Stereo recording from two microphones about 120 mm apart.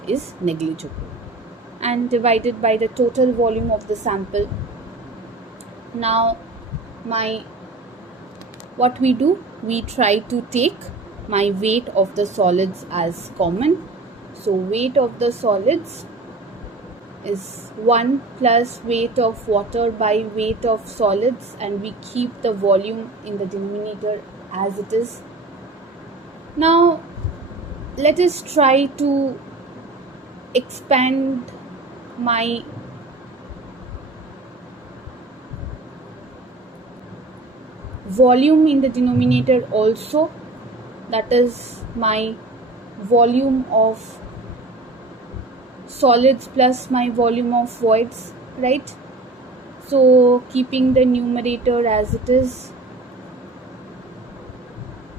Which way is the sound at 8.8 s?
65° right (ahead or behind).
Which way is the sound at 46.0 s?
60° right (ahead or behind).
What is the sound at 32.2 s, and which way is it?
Speech, 65° right (ahead or behind).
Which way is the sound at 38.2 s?
60° right (ahead or behind).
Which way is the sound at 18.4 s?
65° right (ahead or behind).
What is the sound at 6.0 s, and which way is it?
A woman's voice, 60° right (ahead or behind).